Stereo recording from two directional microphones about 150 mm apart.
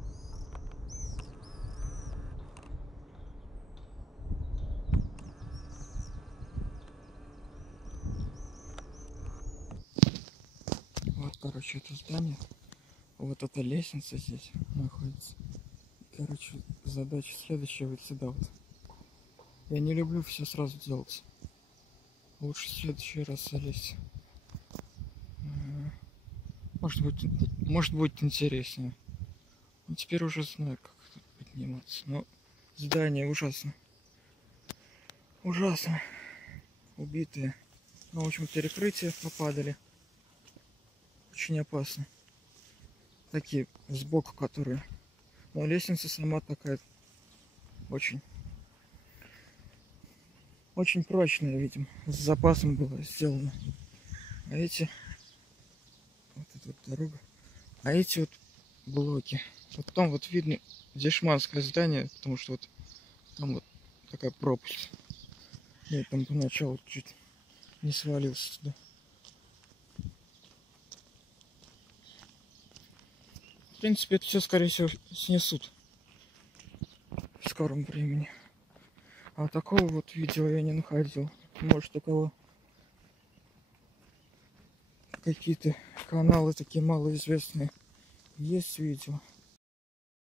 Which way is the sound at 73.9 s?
35° left (ahead or behind).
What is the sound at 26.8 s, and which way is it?
Speech, 10° left (ahead or behind).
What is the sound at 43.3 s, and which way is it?
Speech, centre (ahead or behind).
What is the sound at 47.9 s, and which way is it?
Speech, 10° left (ahead or behind).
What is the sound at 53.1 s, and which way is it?
Speech, 15° left (ahead or behind).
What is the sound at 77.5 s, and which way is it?
Speech, centre (ahead or behind).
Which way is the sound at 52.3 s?
20° right (ahead or behind).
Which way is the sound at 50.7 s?
5° right (ahead or behind).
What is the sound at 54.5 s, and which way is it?
Speech, 5° left (ahead or behind).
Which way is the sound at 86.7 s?
15° left (ahead or behind).